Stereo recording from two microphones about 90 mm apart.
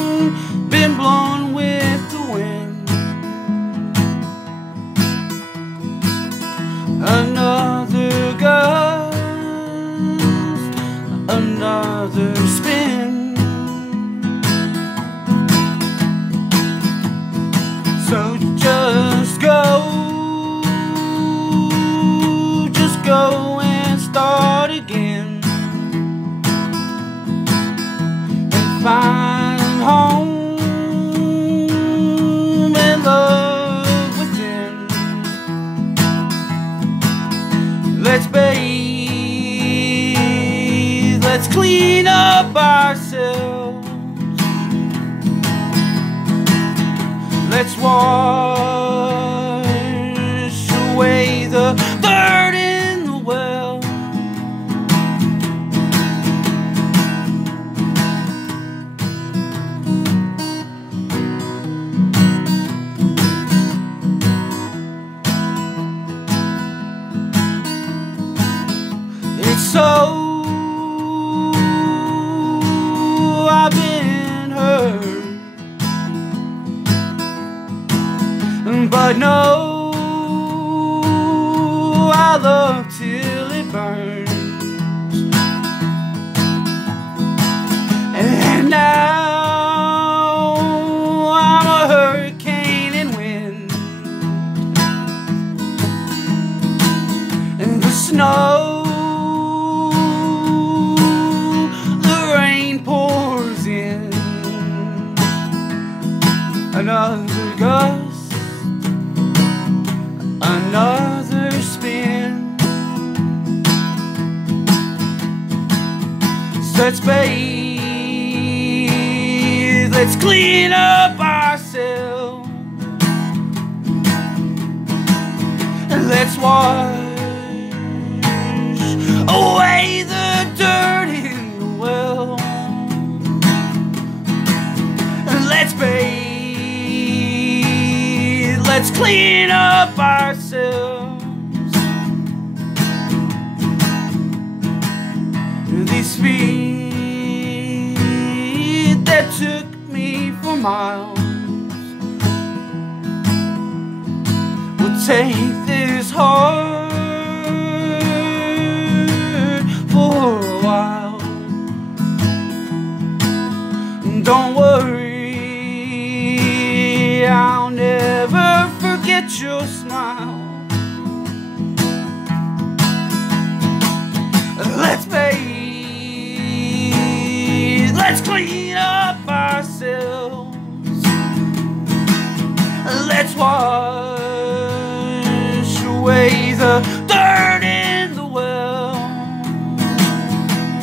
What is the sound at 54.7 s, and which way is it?
Music, 35° left (ahead or behind).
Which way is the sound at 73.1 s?
Centre (ahead or behind).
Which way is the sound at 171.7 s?
40° left (ahead or behind).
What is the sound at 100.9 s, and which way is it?
Music, 35° left (ahead or behind).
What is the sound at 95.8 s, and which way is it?
Music, 35° left (ahead or behind).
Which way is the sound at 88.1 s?
Centre (ahead or behind).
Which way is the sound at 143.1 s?
30° left (ahead or behind).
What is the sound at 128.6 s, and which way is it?
Music, centre (ahead or behind).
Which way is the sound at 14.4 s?
35° left (ahead or behind).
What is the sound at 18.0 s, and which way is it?
Music, centre (ahead or behind).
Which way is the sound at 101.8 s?
Centre (ahead or behind).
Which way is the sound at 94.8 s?
35° left (ahead or behind).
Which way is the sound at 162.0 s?
35° left (ahead or behind).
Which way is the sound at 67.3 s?
30° left (ahead or behind).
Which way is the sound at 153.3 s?
40° left (ahead or behind).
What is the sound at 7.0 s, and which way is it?
Music, centre (ahead or behind).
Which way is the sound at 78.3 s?
Centre (ahead or behind).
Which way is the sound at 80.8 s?
Centre (ahead or behind).